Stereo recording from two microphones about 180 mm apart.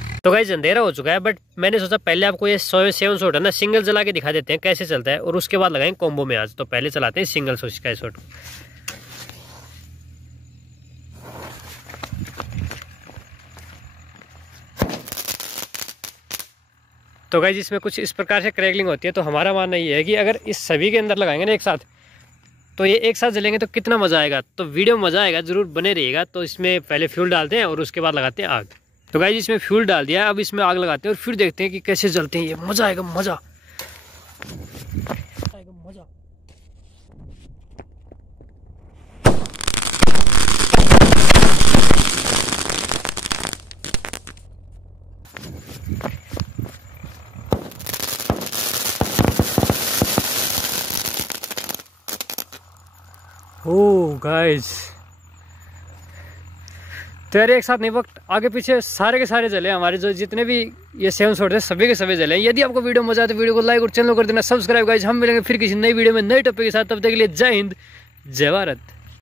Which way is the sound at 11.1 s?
15° right (ahead or behind).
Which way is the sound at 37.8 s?
45° left (ahead or behind).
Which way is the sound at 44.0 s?
5° right (ahead or behind).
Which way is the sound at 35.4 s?
5° left (ahead or behind).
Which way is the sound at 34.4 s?
5° left (ahead or behind).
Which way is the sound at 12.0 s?
35° left (ahead or behind).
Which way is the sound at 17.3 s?
5° right (ahead or behind).